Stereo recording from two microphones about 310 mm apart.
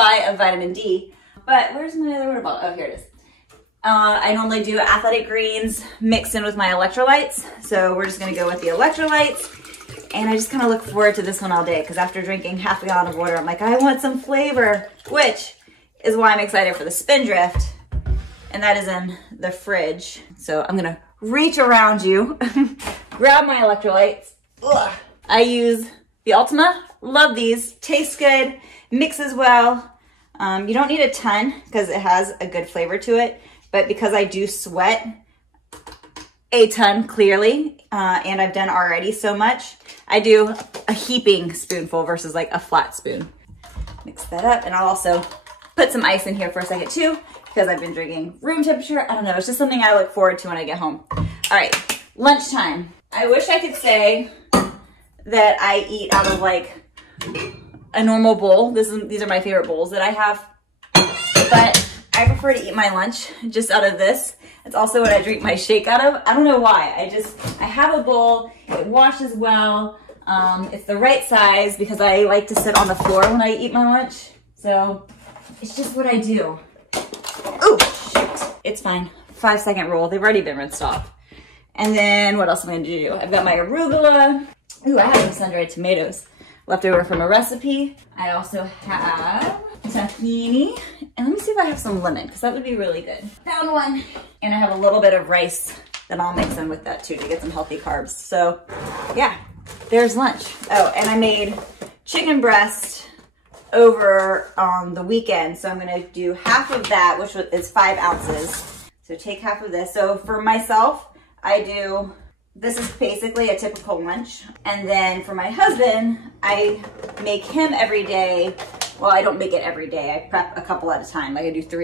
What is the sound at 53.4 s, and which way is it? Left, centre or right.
Speech, centre.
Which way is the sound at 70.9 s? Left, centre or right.
Left.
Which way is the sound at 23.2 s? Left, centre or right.
Centre.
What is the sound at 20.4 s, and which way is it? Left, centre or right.
A woman's voice, centre.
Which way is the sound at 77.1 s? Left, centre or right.
Centre.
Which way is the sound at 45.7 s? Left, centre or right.
Centre.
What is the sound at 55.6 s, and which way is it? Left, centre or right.
Speech, centre.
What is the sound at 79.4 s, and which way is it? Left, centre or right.
Speech, centre.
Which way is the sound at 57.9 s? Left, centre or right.
Centre.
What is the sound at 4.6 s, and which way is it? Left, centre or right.
A woman's voice, centre.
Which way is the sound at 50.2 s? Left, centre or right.
Centre.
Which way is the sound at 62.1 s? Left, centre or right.
Centre.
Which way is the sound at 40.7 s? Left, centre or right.
Centre.